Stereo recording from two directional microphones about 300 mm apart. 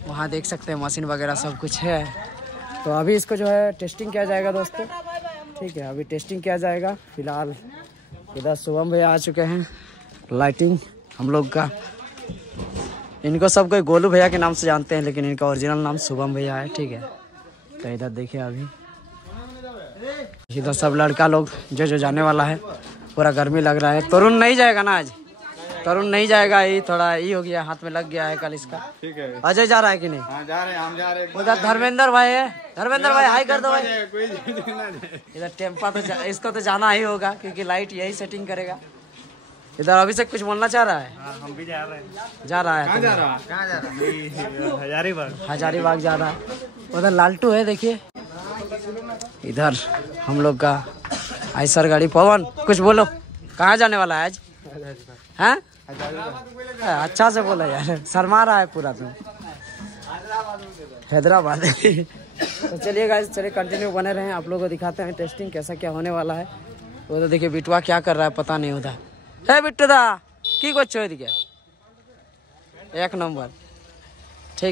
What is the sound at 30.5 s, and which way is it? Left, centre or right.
Speech, centre.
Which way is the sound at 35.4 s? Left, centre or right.
Centre.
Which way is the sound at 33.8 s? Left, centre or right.
Left.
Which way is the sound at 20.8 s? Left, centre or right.
Centre.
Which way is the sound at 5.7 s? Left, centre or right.
Centre.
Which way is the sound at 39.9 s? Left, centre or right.
Centre.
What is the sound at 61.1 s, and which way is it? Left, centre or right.
Speech, centre.